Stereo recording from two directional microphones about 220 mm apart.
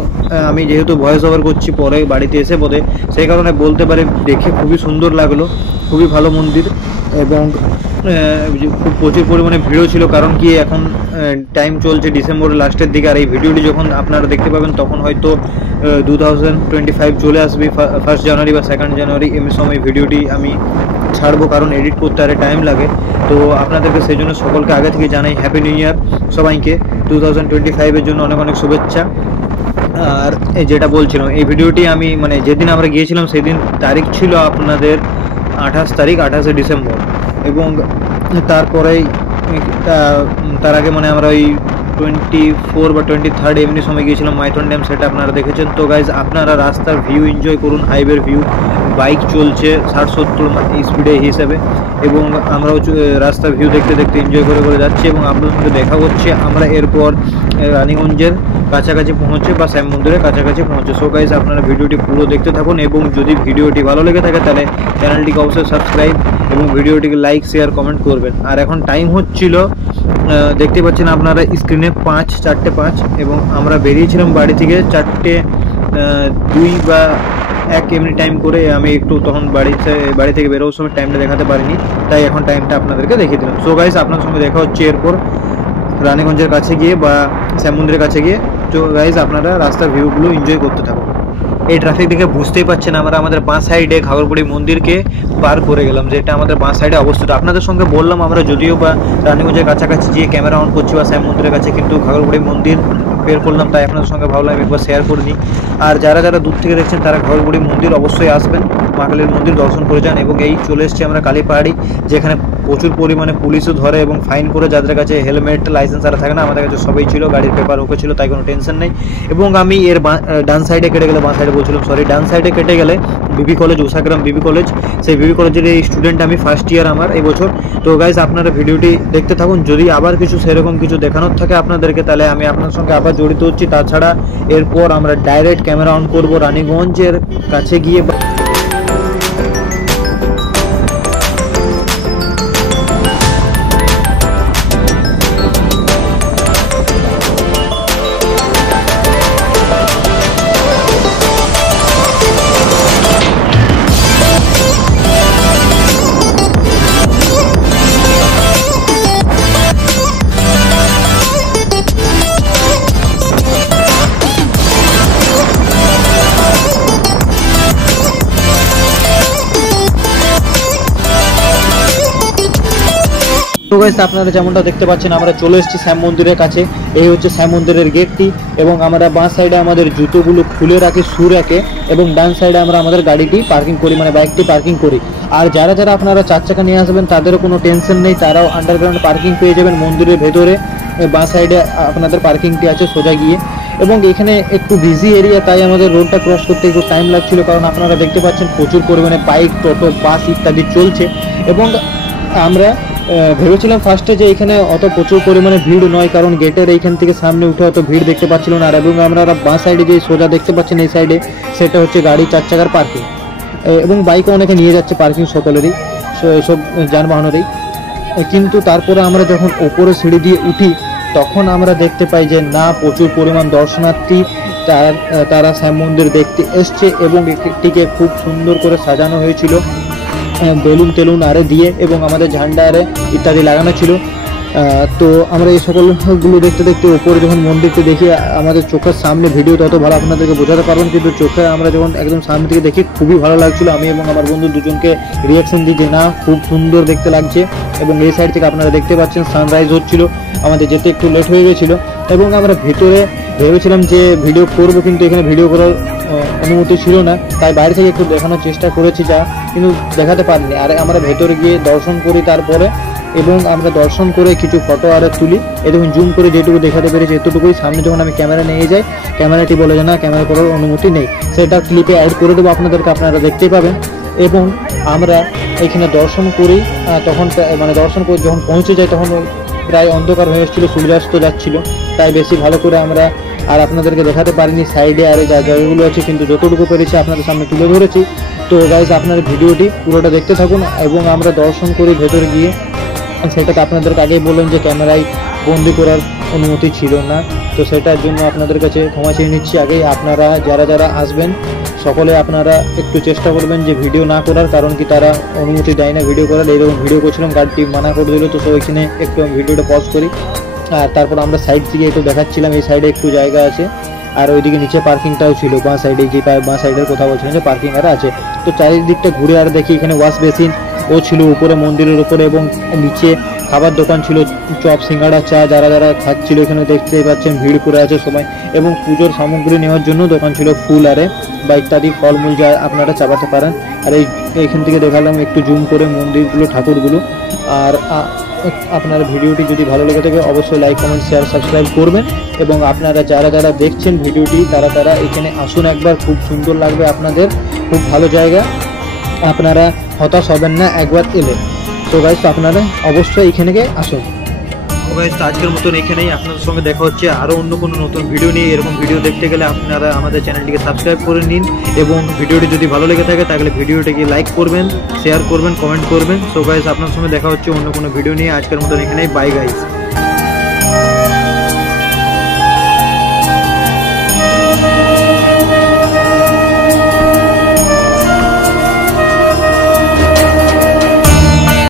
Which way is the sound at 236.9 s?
Centre (ahead or behind).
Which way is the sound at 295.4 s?
Centre (ahead or behind).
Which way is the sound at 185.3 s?
20° left (ahead or behind).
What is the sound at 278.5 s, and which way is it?
Speech, 20° left (ahead or behind).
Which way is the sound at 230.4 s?
25° left (ahead or behind).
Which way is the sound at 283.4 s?
20° left (ahead or behind).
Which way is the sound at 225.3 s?
25° left (ahead or behind).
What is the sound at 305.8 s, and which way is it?
Speech, 15° left (ahead or behind).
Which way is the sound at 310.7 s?
20° left (ahead or behind).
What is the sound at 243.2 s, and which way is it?
Speech, 15° left (ahead or behind).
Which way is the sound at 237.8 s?
20° left (ahead or behind).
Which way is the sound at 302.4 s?
15° left (ahead or behind).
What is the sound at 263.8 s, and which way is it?
Speech, 15° left (ahead or behind).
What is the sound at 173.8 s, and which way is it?
Speech, 15° left (ahead or behind).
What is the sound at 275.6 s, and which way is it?
Speech, 20° left (ahead or behind).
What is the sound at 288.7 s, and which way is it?
Speech, 25° left (ahead or behind).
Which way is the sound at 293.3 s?
25° left (ahead or behind).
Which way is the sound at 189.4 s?
20° left (ahead or behind).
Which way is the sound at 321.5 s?
20° left (ahead or behind).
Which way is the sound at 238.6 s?
20° left (ahead or behind).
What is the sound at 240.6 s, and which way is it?
Speech, centre (ahead or behind).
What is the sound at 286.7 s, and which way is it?
Speech, 20° left (ahead or behind).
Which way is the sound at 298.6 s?
20° left (ahead or behind).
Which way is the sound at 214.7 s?
20° left (ahead or behind).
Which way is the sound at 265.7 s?
15° left (ahead or behind).